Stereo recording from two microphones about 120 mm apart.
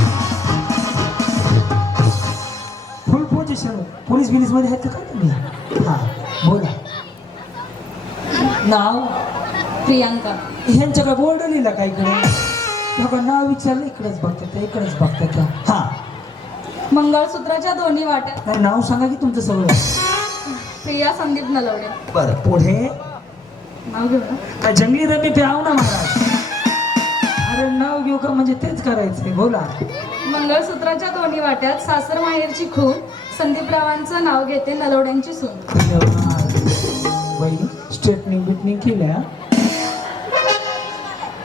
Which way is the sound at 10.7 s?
25° left (ahead or behind).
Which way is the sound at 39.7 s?
30° left (ahead or behind).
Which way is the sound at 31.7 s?
25° left (ahead or behind).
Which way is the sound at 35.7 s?
30° left (ahead or behind).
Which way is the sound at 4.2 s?
25° left (ahead or behind).